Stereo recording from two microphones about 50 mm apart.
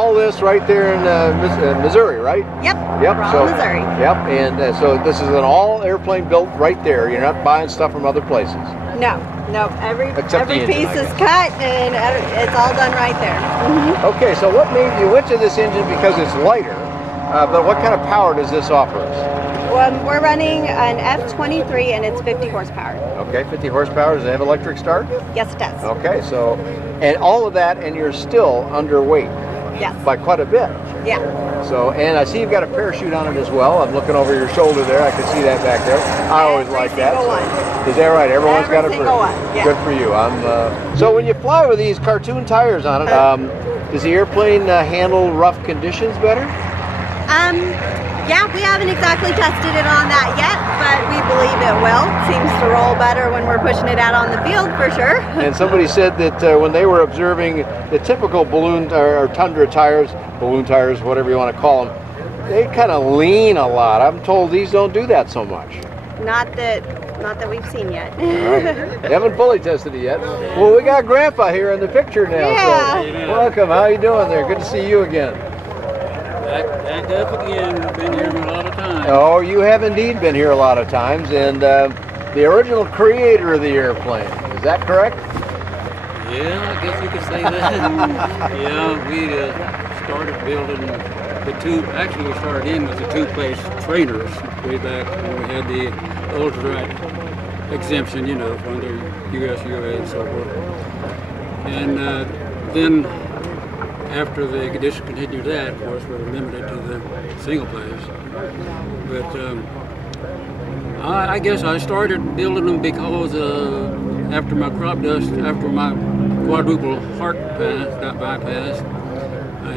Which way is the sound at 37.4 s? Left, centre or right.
Right.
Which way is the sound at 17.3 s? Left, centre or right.
Centre.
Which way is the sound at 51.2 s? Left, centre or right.
Right.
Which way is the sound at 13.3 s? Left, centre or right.
Right.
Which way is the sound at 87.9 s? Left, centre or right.
Centre.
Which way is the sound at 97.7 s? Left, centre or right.
Centre.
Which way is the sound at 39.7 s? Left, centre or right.
Right.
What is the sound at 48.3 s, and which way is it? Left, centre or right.
Speech, centre.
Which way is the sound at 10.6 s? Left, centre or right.
Centre.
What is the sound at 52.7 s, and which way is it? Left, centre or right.
Speech, centre.